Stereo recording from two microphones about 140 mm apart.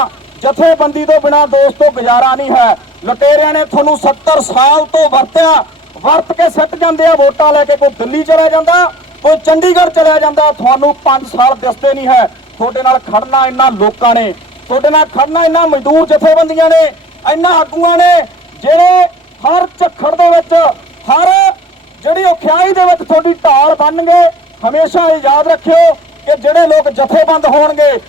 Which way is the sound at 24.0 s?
25° left (ahead or behind).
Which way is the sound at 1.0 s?
35° left (ahead or behind).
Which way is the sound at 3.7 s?
50° left (ahead or behind).